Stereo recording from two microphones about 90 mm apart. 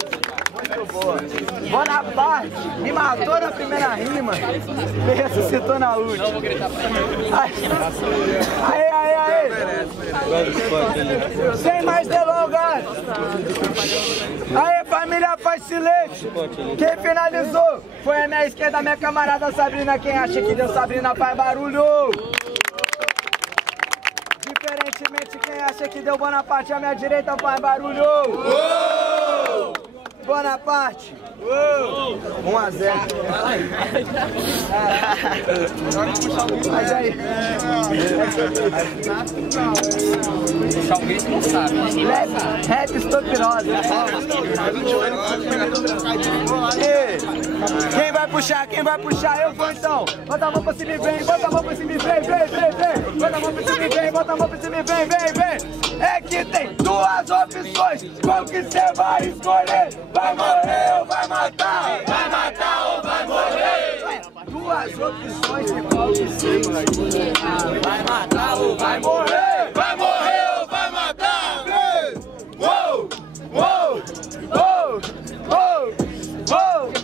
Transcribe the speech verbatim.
Muito boa. Bonaparte me matou na primeira rima, me ressuscitou na última. Não vou gritar pra ele. Aê, aê, aê. Sem mais delongas. Aê, família, faz silêncio. Quem finalizou foi a minha esquerda, minha camarada Sabrina. Quem acha que deu Sabrina faz barulho. Diferentemente, quem acha que deu Bonaparte à minha direita faz barulho. Bonaparte! um a zero. Mas aí. Puxar alguém que não sabe. Rap estopirose. Quem vai puxar? Quem vai puxar? Eu vou então. Bota a mão pra cima e vem. Bota a mão pra cima e vem. Vem, vem, vem. Bota a mão pra cima e vem. Bota a mão pra cima e vem. Vem, vem. É que tem duas opções. Qual que você vai escolher? Vai morrer ou vai matar? Vai matar ou vai morrer? Duas opções de qual que você vai escolher? Vai matar ou vai morrer? Vai morrer ou vai matar? Uou, uou, uou, uou, uou.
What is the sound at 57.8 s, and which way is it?
Music, 5° right (ahead or behind).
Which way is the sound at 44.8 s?
45° right (ahead or behind).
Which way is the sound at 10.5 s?
35° right (ahead or behind).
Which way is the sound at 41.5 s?
20° left (ahead or behind).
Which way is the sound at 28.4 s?
5° left (ahead or behind).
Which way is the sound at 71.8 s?
5° left (ahead or behind).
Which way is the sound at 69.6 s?
10° left (ahead or behind).